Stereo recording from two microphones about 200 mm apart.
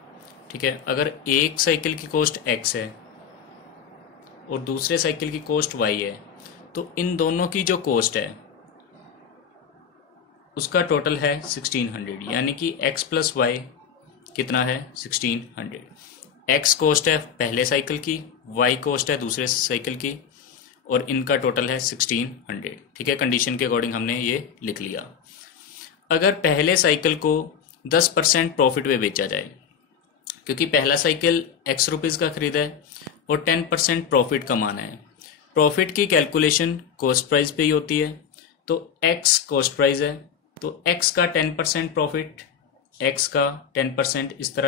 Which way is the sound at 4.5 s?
50° left (ahead or behind).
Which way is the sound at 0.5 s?
45° left (ahead or behind).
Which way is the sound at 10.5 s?
50° left (ahead or behind).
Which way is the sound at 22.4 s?
45° left (ahead or behind).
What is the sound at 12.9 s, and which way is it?
Speech, 50° left (ahead or behind).